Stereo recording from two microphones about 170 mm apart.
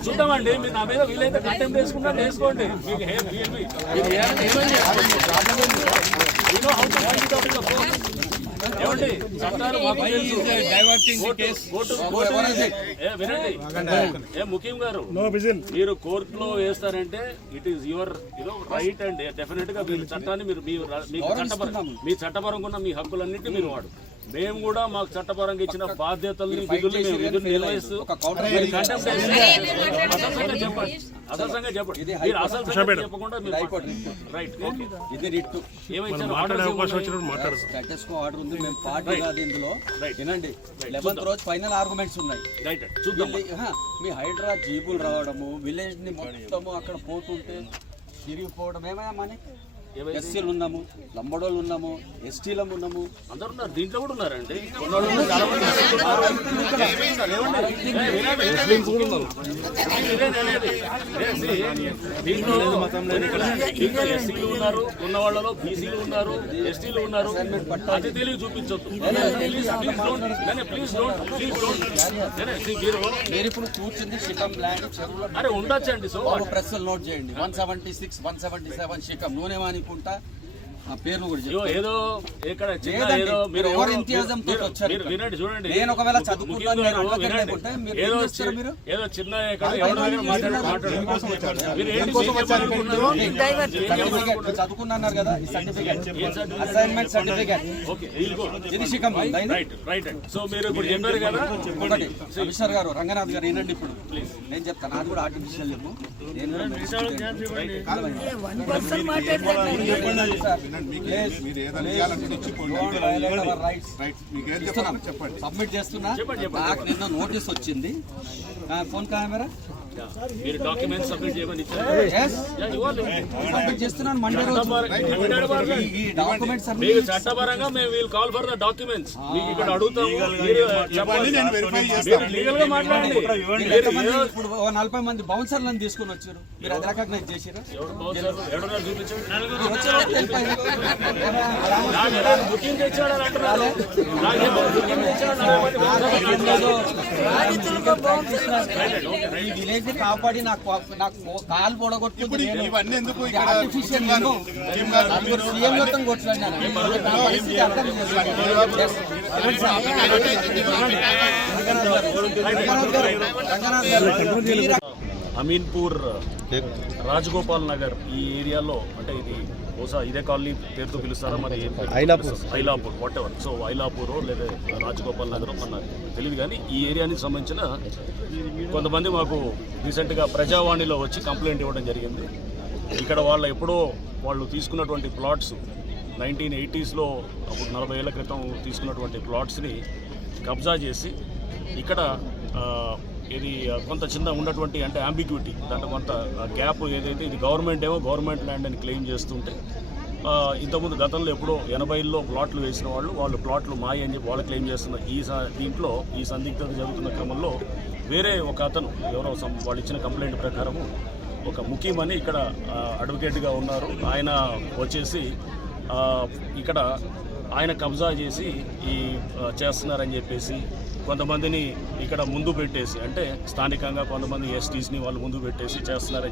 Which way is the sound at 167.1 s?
25° right (ahead or behind).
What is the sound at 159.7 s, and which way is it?
Speech, centre (ahead or behind).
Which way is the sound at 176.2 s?
25° right (ahead or behind).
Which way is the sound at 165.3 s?
25° right (ahead or behind).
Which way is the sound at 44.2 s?
30° left (ahead or behind).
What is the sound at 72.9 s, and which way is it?
A man's voice, centre (ahead or behind).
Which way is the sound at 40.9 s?
30° right (ahead or behind).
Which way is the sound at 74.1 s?
30° right (ahead or behind).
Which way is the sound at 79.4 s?
35° right (ahead or behind).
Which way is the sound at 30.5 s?
5° right (ahead or behind).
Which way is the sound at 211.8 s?
25° right (ahead or behind).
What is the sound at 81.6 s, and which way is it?
A man's voice, centre (ahead or behind).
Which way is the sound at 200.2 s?
25° right (ahead or behind).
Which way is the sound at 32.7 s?
15° left (ahead or behind).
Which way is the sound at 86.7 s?
25° right (ahead or behind).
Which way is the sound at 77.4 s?
35° right (ahead or behind).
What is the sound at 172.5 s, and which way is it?
Speech, 20° right (ahead or behind).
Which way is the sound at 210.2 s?
25° right (ahead or behind).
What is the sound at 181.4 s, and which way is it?
Speech, 25° right (ahead or behind).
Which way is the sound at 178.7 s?
25° right (ahead or behind).